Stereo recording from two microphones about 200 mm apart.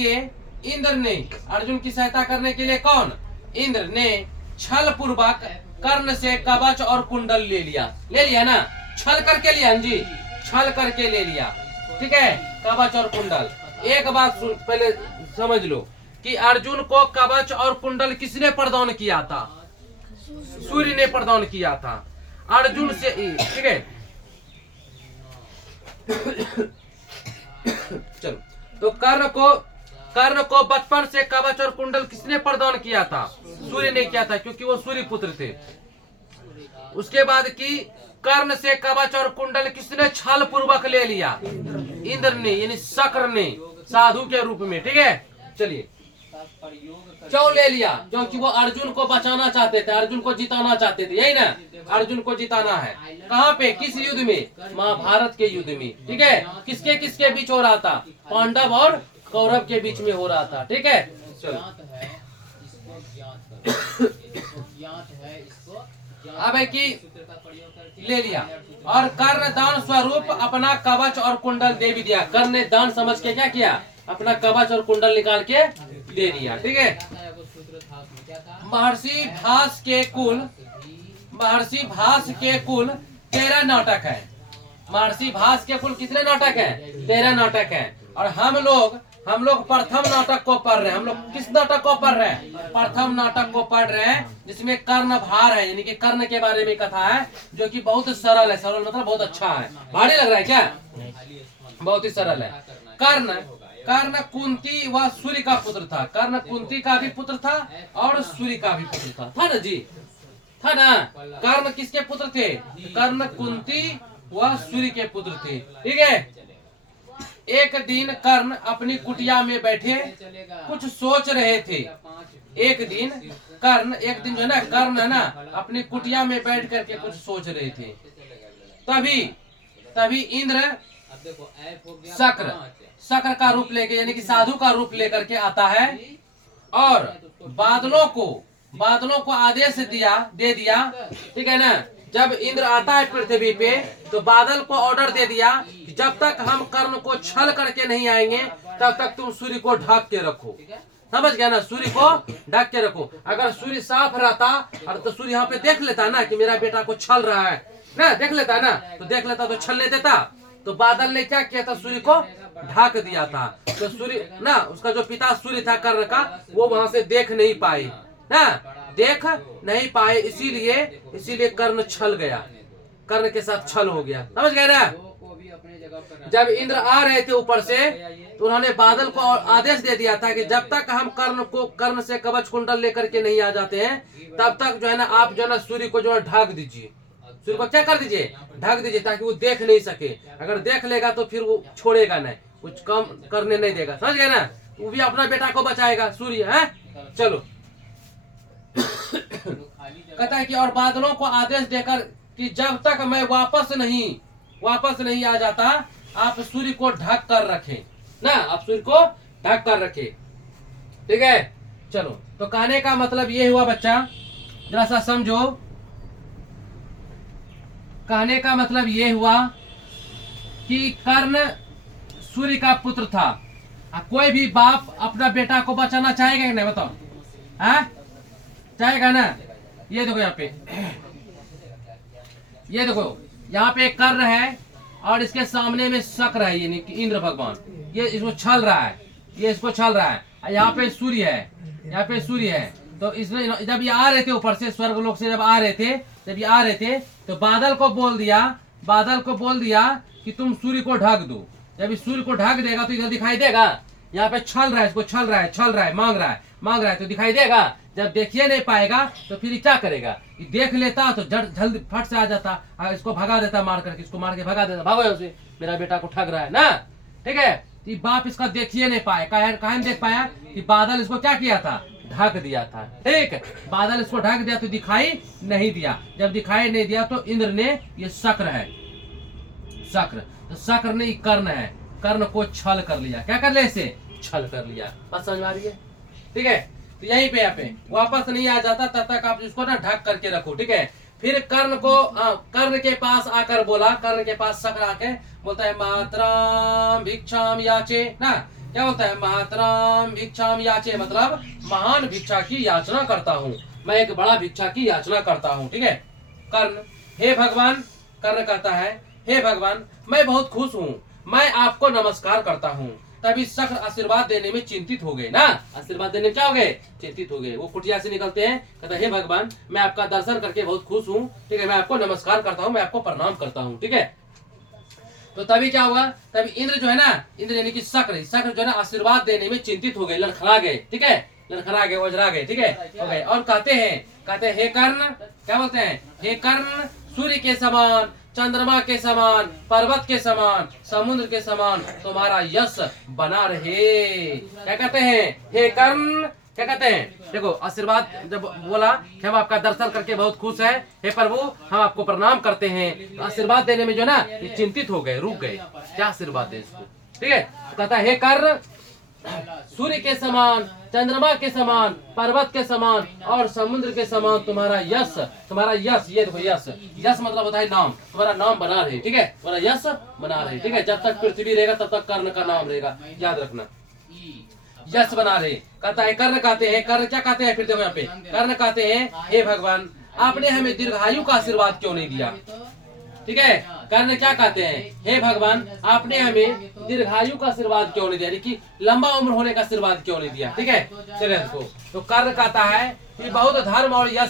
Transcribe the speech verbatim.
इंद्र ने, अर्जुन की सहायता करने के लिए कौन? इंद्र ने छल पूर्वक कर्ण से कवच और कुंडल ले लिया। ले लिया ना, छल करके लिया जी, छल करके ले लिया, ठीक है, कवच और कुंडल। एक बात सुन, पहले समझ लो कि अर्जुन को कवच और कुंडल किसने प्रदान किया था? सूर्य ने प्रदान किया था अर्जुन से, ठीक है। चलो, तो कर्ण को कर्ण को बचपन से कवच और कुंडल किसने प्रदान किया था? सूर्य ने किया था, क्योंकि वो सूर्य पुत्र थे। उसके बाद की कर्ण से कवच और कुंडल किसने छल पूर्वक ले लिया? इंद्र ने, यानी शक्र ने, साधु के रूप में, ठीक है। चलिए, क्यों ले लिया? क्योंकि वो अर्जुन को बचाना चाहते थे, अर्जुन को जिताना चाहते थे, यही ना, अर्जुन को जिताना है। कहाँ पे? किस युद्ध में? महाभारत के युद्ध में, ठीक है। किसके किसके बीच हो रहा था? पांडव और कौरव के बीच में हो रहा था, ठीक है। चलो, अब है कि ले लिया और कर्ण दान स्वरूप अपना कवच और कुंडल दे भी दिया। कर्ण ने दान समझ के क्या किया? अपना कवच और कुंडल निकाल के दे दिया, ठीक है। महर्षि भास के कुल महर्षि भास के कुल तेरह नाटक है। महर्षि भास के कुल कितने नाटक हैं? तेरह नाटक हैं। और हम लोग हम लोग प्रथम नाटक को पढ़ रहे हैं। हम लोग किस नाटक को पढ़ रहे हैं? प्रथम नाटक को पढ़ रहे हैं, जिसमें कर्ण भार है, यानी कि कर्ण के बारे में कथा है, जो कि बहुत सरल है। सरल मतलब बहुत अच्छा है। भारी लग रहा है क्या? बहुत ही सरल है। कर्ण कर्ण कुंती व सूर्य का पुत्र था। कर्ण कुंती का भी पुत्र था और सूर्य का भी पुत्र था, था ना जी, था ना। कर्ण किसके पुत्र थे? कर्ण कुंती व सूर्य के पुत्र थे, ठीक है। एक दिन कर्ण अपनी कुटिया में बैठे कुछ सोच रहे थे। एक दिन कर्ण एक दिन जो है ना, कर्ण है ना, अपनी कुटिया में बैठ करके कुछ सोच रहे थे। तभी तभी इंद्र शक्र शक्र का रूप लेके, यानी कि साधु का रूप लेकर के आता है और बादलों को बादलों को आदेश दिया दे दिया, ठीक है ना। जब इंद्र आता है पृथ्वी पे, तो बादल को ऑर्डर दे दिया कि जब तक हम कर्ण को छल करके नहीं आएंगे, तब तक तुम सूर्य को ढक के रखो। समझ गया ना? सूर्य को ढक के रखो। अगर सूर्य साफ रहता और तो सूर्य यहाँ पे देख लेता ना कि मेरा बेटा को छल रहा है ना, देख लेता ना, तो देख लेता तो छलने देता। तो बादल ने क्या किया था? सूर्य को ढक दिया था। तो सूर्य ना, उसका जो पिता सूर्य था कर्ण का, वो वहां से देख नहीं पाए ना, देख नहीं पाए, इसीलिए इसीलिए कर्ण छल गया, कर्ण के साथ छल हो गया। समझ गए ना? जब इंद्र आ रहे थे ऊपर से, तो उन्होंने बादल को आदेश दे दिया था कि जब तक हम कर्ण को कर्ण से कवच कुंडल लेकर के नहीं आ जाते हैं, तब तक जो है ना, आप जो है ना सूर्य को जो है ढक दीजिए। सूर्य को क्या कर दीजिए? ढक दीजिए, ताकि वो देख नहीं सके। अगर देख लेगा तो फिर वो छोड़ेगा नहीं, कुछ कम करने नहीं देगा। समझ गए ना? वो भी अपना बेटा को बचाएगा, सूर्य है। चलो, कहता है कि और बादलों को आदेश देकर कि जब तक मैं वापस नहीं वापस नहीं आ जाता आप सूर्य को ढक कर रखें ना, आप सूर्य को ढक कर रखें। ठीक है, चलो तो कहने का मतलब ये हुआ बच्चा, जरा सा समझो। कहने का मतलब ये हुआ कि कर्ण सूर्य का पुत्र था। कोई भी बाप अपना बेटा को बचाना चाहेगा कि नहीं, बताओ? हाँ चाहेगा ना। ये देखो यहाँ पे, ये देखो यहाँ पे कर्ण है और इसके सामने में शक्र है, ये इंद्र भगवान, ये इसको छल रहा है, ये इसको छल रहा है। यहाँ पे सूर्य है, यहाँ पे सूर्य है। तो इसने जब ये आ रहे थे ऊपर से, स्वर्ग लोक से जब आ रहे थे, जब ये आ रहे थे तो बादल को बोल दिया, बादल को बोल दिया कि तुम सूर्य को ढक दो। जब इस सूर्य को ढक देगा तो इधर दिखाई देगा, यहाँ पे छल रहा है, इसको छल रहा है, छल रहा है, मांग रहा है, मांग रहा है, तो दिखाई देगा। जब देखिए नहीं पाएगा तो फिर क्या करेगा, देख लेता तो जल्दी फट से आ जाता, इसको भगा देता मार करके, इसको मार के भगा देता, भागो उसे, मेरा बेटा को ठग रहा है ना। ठीक है, कि बाप इसका देखिए नहीं पाए, कहा देख पाया कि बादल इसको क्या किया था, ढक दिया था। ठीक, बादल इसको ढक दिया तो दिखाई नहीं दिया। जब दिखाई नहीं दिया तो इंद्र ने, ये शक्र है, शक्र, तो शक्र ने कर्ण है, कर्ण को छल कर लिया। क्या कर लिया, इसे छल कर लिया। बात समझ आ रही है? ठीक है, तो यहीं पे यहाँ पे वापस नहीं आ जाता तब तक आप इसको ना ढक करके रखो। ठीक है, फिर कर्ण को कर्ण के पास आकर बोला, कर्ण के पास शक्र आके बोलता है मातराम भिक्षाम याचे ना। क्या बोलता है, मातराम भिक्षाम याचे, मतलब महान भिक्षा की याचना करता हूँ, मैं एक बड़ा भिक्षा की याचना करता हूँ। ठीक है, कर्ण, हे भगवान, कर्ण कहता है हे भगवान मैं बहुत खुश हूँ, मैं आपको नमस्कार करता हूँ। तभी शक्र आशीर्वाद देने में चिंतित हो गए ना, आशीर्वाद देने में क्या हो गए, चिंतित हो गए। वो कुटिया से निकलते हैं, कहता है हे भगवान मैं आपका दर्शन करके बहुत खुश हूँ। ठीक है, मैं आपको नमस्कार करता हूँ, मैं आपको प्रणाम करता हूँ। ठीक है, तो तभी क्या हुआ, तभी इंद्र जो है ना, इंद्र यानी कि शक्र, शक्र जो है ना आशीर्वाद देने में चिंतित हो गए, लड़खड़ा गए। ठीक है, लड़खड़ा गए, वजरा गए। ठीक है, हो गए। और कहते हैं, कहते हैं हे कर्ण, क्या बोलते हैं, हे कर्ण सूर्य के समान, चंद्रमा के समान, पर्वत के समान, समुद्र के समान तुम्हारा यश बना रहे। क्या कहते हैं, हे कर्ण, क्या कहते हैं, देखो आशीर्वाद जब बोला कि हम आपका दर्शन करके बहुत खुश हैं, हे प्रभु हम आपको प्रणाम करते हैं, तो आशीर्वाद देने में जो ना ये चिंतित हो गए, रुक गए, क्या आशीर्वाद है इसको। ठीक है, कहता है हे कर्ण सूर्य के समान, चंद्रमा के समान, पर्वत के समान और समुद्र के समान तुम्हारा यश, तुम्हारा यश, ये देखो यश, यश मतलब होता है नाम, तुम्हारा नाम बना रहे। ठीक है, तुम्हारा यश बना रहे। ठीक है, जब तक पृथ्वी रहेगा तब तक कर्ण का नाम रहेगा, याद रखना, यश बना रहे। कहता है कर्ण कहते हैं, कर्ण क्या कहते हैं, फिर देखो यहाँ पे कर्ण कहते हैं हे भगवान आपने हमें दीर्घायु का आशीर्वाद क्यों नहीं दिया। ठीक है, कर्ण क्या कहते हैं, हे भगवान आपने हमें दीर्घायु का आशीर्वाद क्यों नहीं दिया, कि लंबा उम्र होने का आशीर्वाद क्यों नहीं दिया। ठीक है, चलिए इसको, तो कर्ण कहता है कि बहुत धर्म और यश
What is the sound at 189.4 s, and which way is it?
Speech, 15° left (ahead or behind).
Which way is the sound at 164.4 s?
10° left (ahead or behind).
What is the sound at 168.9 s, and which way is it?
A man's voice, 10° left (ahead or behind).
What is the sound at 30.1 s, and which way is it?
A man's voice, centre (ahead or behind).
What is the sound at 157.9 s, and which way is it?
Speech, 10° left (ahead or behind).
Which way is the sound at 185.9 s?
15° left (ahead or behind).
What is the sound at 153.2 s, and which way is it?
Speech, 10° left (ahead or behind).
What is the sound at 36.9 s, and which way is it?
A man's voice, 5° right (ahead or behind).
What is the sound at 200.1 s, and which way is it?
Speech, 20° left (ahead or behind).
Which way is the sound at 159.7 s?
15° left (ahead or behind).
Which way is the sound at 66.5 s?
20° left (ahead or behind).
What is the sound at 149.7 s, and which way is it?
Speech, 15° left (ahead or behind).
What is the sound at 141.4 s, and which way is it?
Speech, 25° left (ahead or behind).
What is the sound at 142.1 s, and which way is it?
Speech, 15° left (ahead or behind).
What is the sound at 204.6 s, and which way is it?
Speech, 20° left (ahead or behind).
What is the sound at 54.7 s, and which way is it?
A man's voice, 25° left (ahead or behind).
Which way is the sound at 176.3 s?
10° left (ahead or behind).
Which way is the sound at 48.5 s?
25° left (ahead or behind).